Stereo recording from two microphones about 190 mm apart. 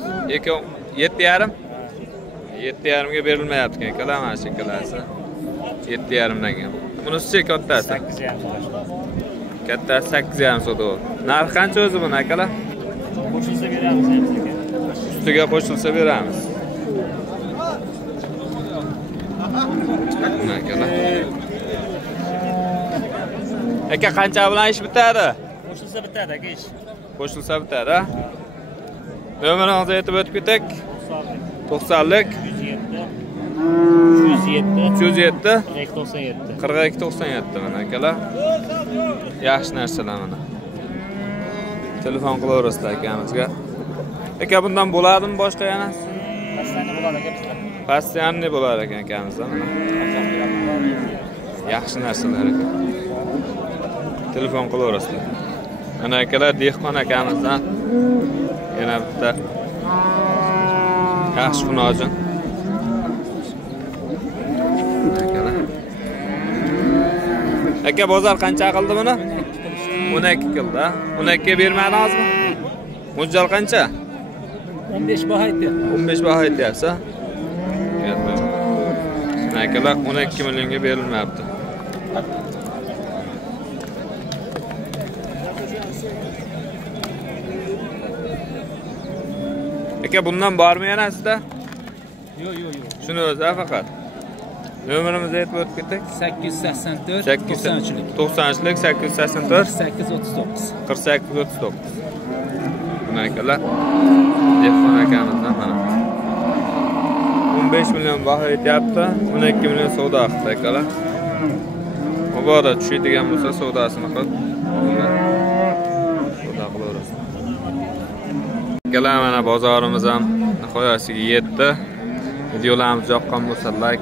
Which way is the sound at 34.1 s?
40° right (ahead or behind).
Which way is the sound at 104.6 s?
Centre (ahead or behind).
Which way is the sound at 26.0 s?
90° left.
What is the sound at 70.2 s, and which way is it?
Speech, 10° right (ahead or behind).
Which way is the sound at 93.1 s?
5° left (ahead or behind).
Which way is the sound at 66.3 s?
60° left (ahead or behind).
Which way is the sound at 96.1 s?
65° left (ahead or behind).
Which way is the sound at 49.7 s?
60° left (ahead or behind).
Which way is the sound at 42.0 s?
Centre (ahead or behind).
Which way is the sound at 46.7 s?
50° left (ahead or behind).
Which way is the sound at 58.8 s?
5° left (ahead or behind).